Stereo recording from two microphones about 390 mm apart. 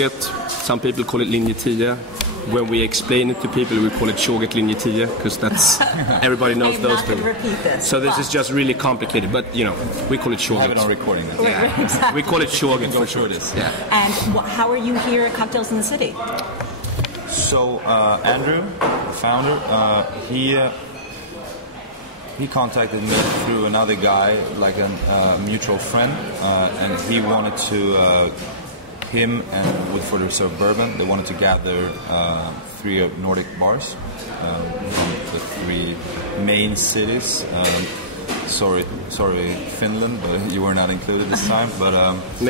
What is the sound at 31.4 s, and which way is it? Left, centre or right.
A man's voice, right.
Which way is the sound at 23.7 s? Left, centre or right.
Right.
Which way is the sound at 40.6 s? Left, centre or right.
Right.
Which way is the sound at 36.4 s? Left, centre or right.
Right.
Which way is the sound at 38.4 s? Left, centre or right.
Right.